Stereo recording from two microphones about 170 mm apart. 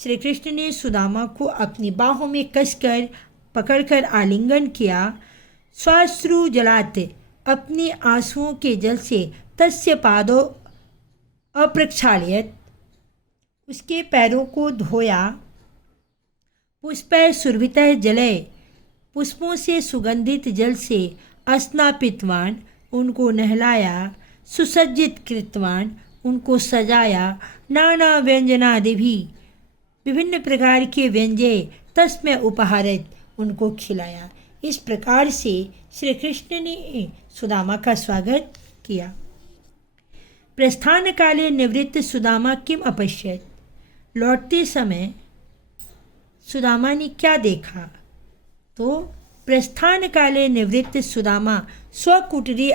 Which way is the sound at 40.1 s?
55° right (ahead or behind).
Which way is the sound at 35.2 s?
40° right (ahead or behind).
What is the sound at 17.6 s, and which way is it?
Speech, 55° right (ahead or behind).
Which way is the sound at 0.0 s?
55° right (ahead or behind).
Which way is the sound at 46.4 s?
60° right (ahead or behind).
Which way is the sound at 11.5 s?
55° right (ahead or behind).